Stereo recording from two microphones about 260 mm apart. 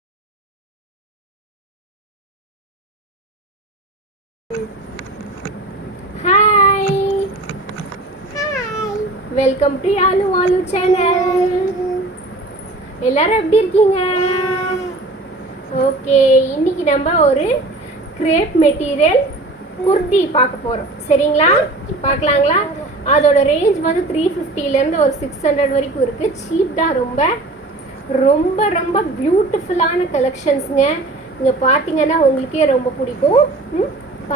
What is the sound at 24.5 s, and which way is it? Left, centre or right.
A woman's voice, left.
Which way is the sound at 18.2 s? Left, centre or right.
Left.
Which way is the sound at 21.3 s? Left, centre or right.
Left.